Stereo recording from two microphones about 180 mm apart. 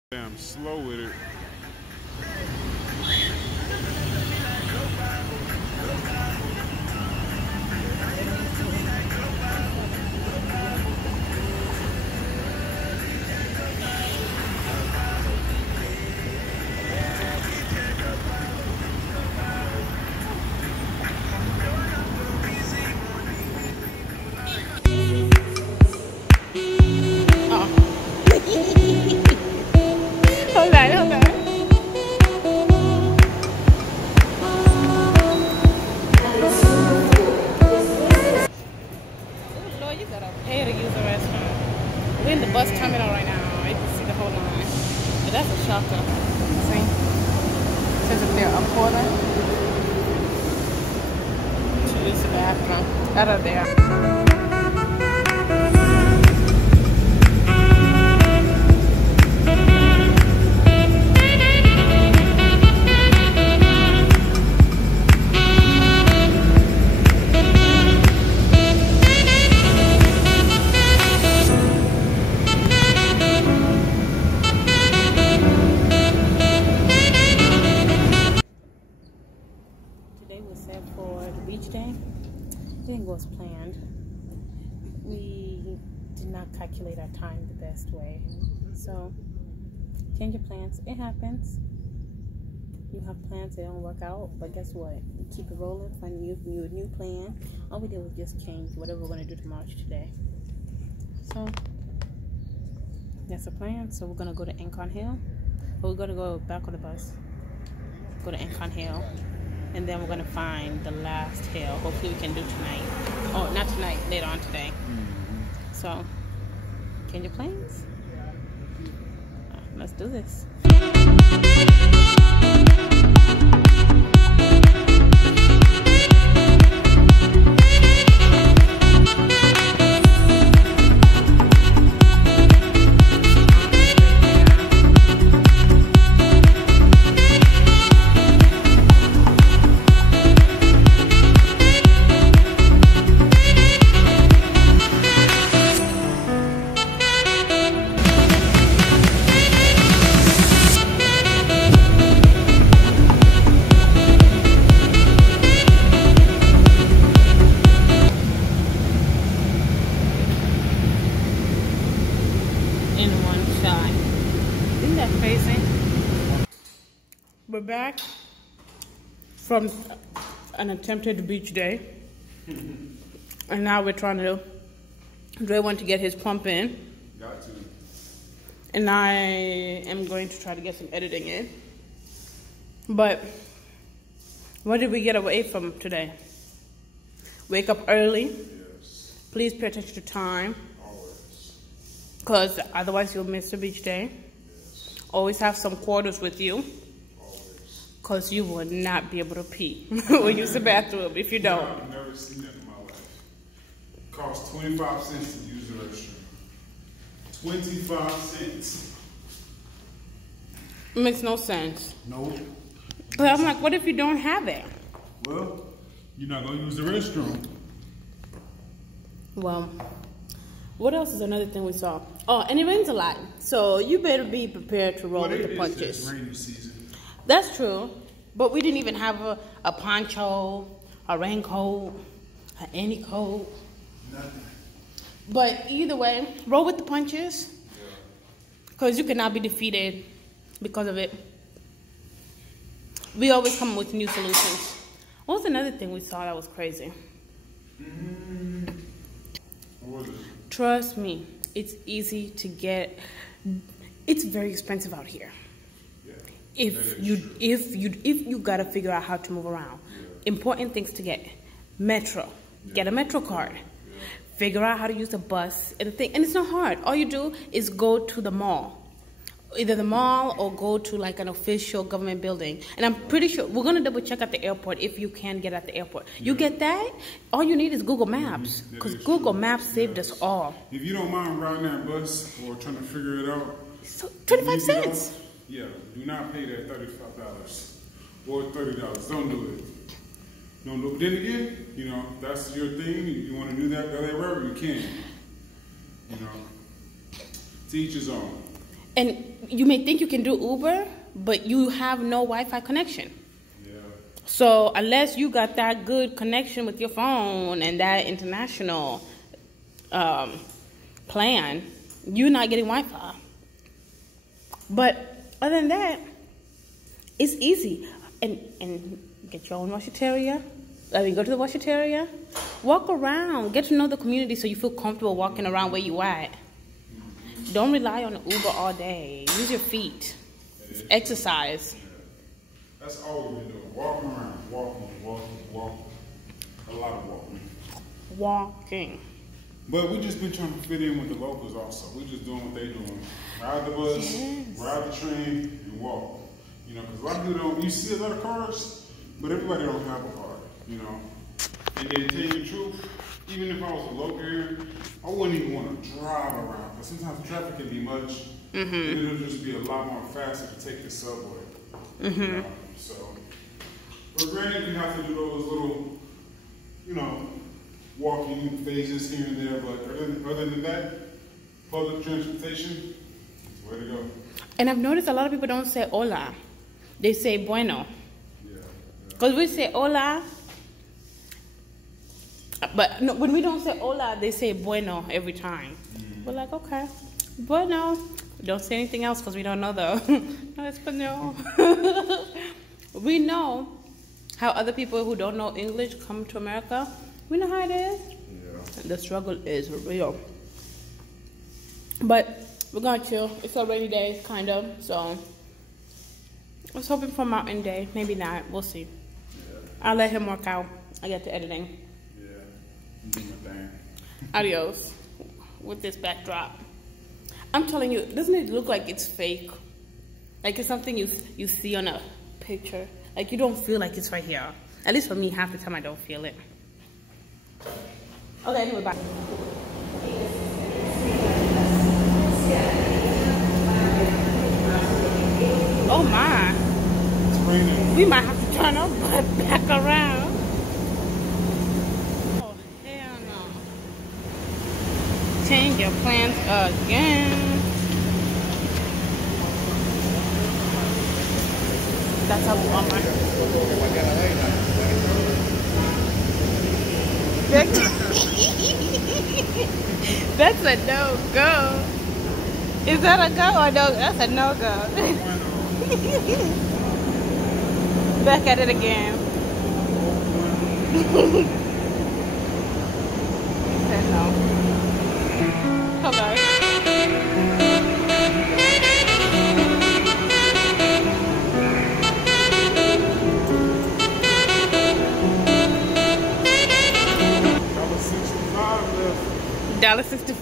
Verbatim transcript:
Damn slow with it. Bus terminal right now. You can see the whole line. But that's a shelter. See? It says up there a quarter. To use the bathroom. Out of there. Didn't go as planned. We did not calculate our time the best way. So, change your plans. It happens. You have plans, they don't work out. But guess what? You keep it rolling, find a new, new, new plan. All we did was just change whatever we're going to do tomorrow to today. So, that's the plan. So, we're going to go to Incon Hill. But we're going to go back on the bus. Go to Incon Hill. And then we're going to find the last hill. Hopefully we can do tonight. Oh, not tonight. Later on today. Mm-hmm. So, change your plans? Uh, let's do this. We're back from an attempted beach day, and now we're trying to. Dre went to get his pump in, got to, and I am going to try to get some editing in. But what did we get away from today? Wake up early. Yes. Please pay attention to time, always, because otherwise you'll miss the beach day. Yes. Always have some quarters with you. Because you will not be able to pee or use the bathroom if you don't. I've never seen that in my life. It costs twenty-five cents to use the restroom. twenty-five cents. It makes no sense. No. But I'm like, what if you don't have it? Well, you're not going to use the restroom. Well, what else is another thing we saw? Oh, and it rains a lot. So you better be prepared to roll well, with the punches. It's rainy season. That's true, but we didn't even have a, a poncho, a raincoat, a any coat. Nothing. But either way, roll with the punches, because yeah. You cannot be defeated because of it. We always come up with new solutions. What was another thing we saw that was crazy? Mm. What was it? Trust me, it's easy to get. It's very expensive out here. Yeah. If you true. if you if you gotta figure out how to move around, yeah. important things to get: Metro. Yeah. Get a Metro card. Yeah. Figure out how to use the bus and the thing, and it's not hard. All you do is go to the mall. Either the mall or go to like an official government building. And I'm pretty sure we're gonna double check at the airport if you can get at the airport. You yeah. get that? All you need is Google Maps, because mm-hmm. Google true. Maps saved yes. us all. If you don't mind riding that bus or trying to figure it out, so twenty-five cents. Off, yeah, do not pay that thirty-five dollars or thirty dollars. Don't do it. Don't do it. Then again, you know, that's your thing. If you want to do that, go there wherever you can. You know, to each his own. And you may think you can do Uber, but you have no Wi-Fi connection. Yeah. So unless you got that good connection with your phone and that international um, plan, you're not getting Wi-Fi. But other than that, it's easy. And, and get your own washateria. I mean, go to the washateria. Walk around. Get to know the community so you feel comfortable walking around where you at. Don't rely on the Uber all day. Use your feet. It's exercise. Yeah. That's all we've been doing. Walking around. Walking, walking, walking. A lot of walking. Walking. But we just been trying to fit in with the locals also. We're just doing what they're doing. Ride the bus, yes. ride the train, and walk. You know, because a lot of people don't, you see a lot of cars, but everybody don't have a car, you know. And then to tell you the truth, even if I was a local here, I wouldn't even want to drive around, because sometimes the traffic can be much, mm-hmm. and it'll just be a lot more faster to take the subway. Mm-hmm. You know? So, but granted, you have to do those little, you know, walking phases here and there, but other than, other than that, public transportation is the way to go. And I've noticed a lot of people don't say hola, they say bueno. Because yeah, yeah. we say hola, but no, when we don't say hola, they say bueno every time. Mm. We're like, okay, bueno. Don't say anything else because we don't know the no Espanol. We know how other people who don't know English come to America. We know how it is. Yeah. The struggle is real. But we're going to chill. It's a rainy day, kind of. So I was hoping for a mountain day. Maybe not. We'll see. Yeah. I'll let him work out. I get to editing. Adios with this backdrop. I'm telling you, doesn't it look like it's fake? Like it's something you you see on a picture. Like you don't feel like it's right here. At least for me, half the time I don't feel it. Okay, anyway, bye. Oh my. It's raining. We might have to turn our butt back around. Change your plans again. That's how we want mine. That's a no-go. Is that a go or no? That's a no-go. Back at it again. Said no. Okay. one sixty-five left. one sixty-five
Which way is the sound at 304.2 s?
Centre (ahead or behind).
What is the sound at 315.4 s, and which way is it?
Speech, 15° left (ahead or behind).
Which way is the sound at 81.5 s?
15° right (ahead or behind).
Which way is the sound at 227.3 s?
10° right (ahead or behind).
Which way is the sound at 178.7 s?
20° left (ahead or behind).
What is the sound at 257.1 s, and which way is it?
A woman's voice, 10° left (ahead or behind).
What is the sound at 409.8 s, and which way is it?
A woman's voice, 15° left (ahead or behind).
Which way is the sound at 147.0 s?
Centre (ahead or behind).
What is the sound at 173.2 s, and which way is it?
Speech, 15° left (ahead or behind).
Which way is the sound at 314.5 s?
15° left (ahead or behind).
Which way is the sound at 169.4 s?
20° left (ahead or behind).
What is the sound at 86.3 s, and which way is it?
A woman's voice, 15° right (ahead or behind).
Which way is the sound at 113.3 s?
5° left (ahead or behind).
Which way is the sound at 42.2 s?
5° left (ahead or behind).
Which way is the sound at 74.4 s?
Centre (ahead or behind).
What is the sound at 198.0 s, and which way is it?
Speech, 15° left (ahead or behind).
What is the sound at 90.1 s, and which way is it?
A woman's voice, 15° right (ahead or behind).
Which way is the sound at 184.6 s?
15° left (ahead or behind).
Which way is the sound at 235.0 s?
25° right (ahead or behind).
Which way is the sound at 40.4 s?
5° left (ahead or behind).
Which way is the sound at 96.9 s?
15° right (ahead or behind).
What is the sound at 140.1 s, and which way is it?
Music, centre (ahead or behind).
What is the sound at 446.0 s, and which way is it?
Speech, 10° left (ahead or behind).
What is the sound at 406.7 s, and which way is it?
A woman's voice, centre (ahead or behind).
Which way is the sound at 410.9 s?
15° left (ahead or behind).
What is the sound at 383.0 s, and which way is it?
A woman's voice, 15° left (ahead or behind).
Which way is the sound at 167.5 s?
10° left (ahead or behind).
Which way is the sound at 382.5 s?
Centre (ahead or behind).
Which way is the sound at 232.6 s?
5° right (ahead or behind).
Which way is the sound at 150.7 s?
Centre (ahead or behind).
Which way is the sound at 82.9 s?
15° right (ahead or behind).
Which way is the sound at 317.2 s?
10° left (ahead or behind).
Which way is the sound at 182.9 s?
5° left (ahead or behind).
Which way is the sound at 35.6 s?
Centre (ahead or behind).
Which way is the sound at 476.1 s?
Centre (ahead or behind).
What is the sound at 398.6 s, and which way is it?
A woman's voice, centre (ahead or behind).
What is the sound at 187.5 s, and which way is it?
Speech, 10° left (ahead or behind).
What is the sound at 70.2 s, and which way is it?
Music, centre (ahead or behind).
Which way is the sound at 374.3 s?
Centre (ahead or behind).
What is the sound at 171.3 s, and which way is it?
A man's voice, 15° left (ahead or behind).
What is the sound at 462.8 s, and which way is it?
Speech, centre (ahead or behind).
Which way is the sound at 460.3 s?
Centre (ahead or behind).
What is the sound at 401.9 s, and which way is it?
Speech, 15° right (ahead or behind).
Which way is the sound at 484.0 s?
Centre (ahead or behind).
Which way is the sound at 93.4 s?
15° right (ahead or behind).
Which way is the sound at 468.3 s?
5° left (ahead or behind).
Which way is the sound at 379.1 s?
5° left (ahead or behind).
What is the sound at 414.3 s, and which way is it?
A woman's voice, 5° right (ahead or behind).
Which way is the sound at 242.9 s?
Centre (ahead or behind).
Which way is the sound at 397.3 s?
10° left (ahead or behind).